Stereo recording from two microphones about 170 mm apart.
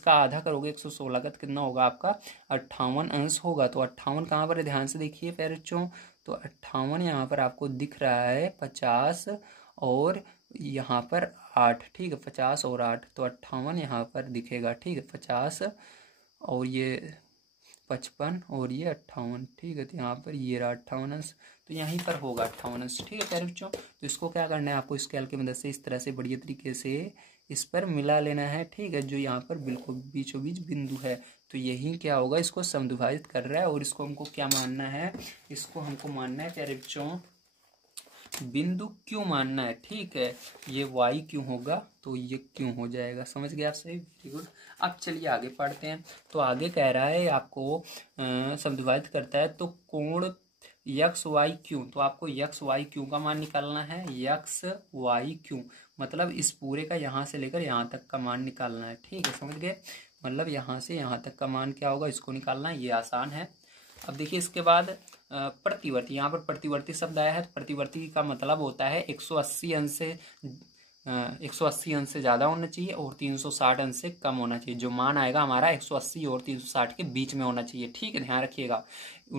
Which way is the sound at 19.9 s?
65° right (ahead or behind).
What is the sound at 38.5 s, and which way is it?
Speech, 40° right (ahead or behind).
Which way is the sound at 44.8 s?
25° right (ahead or behind).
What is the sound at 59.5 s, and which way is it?
Speech, 50° right (ahead or behind).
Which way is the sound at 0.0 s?
50° right (ahead or behind).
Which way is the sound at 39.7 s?
35° right (ahead or behind).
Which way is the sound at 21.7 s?
45° right (ahead or behind).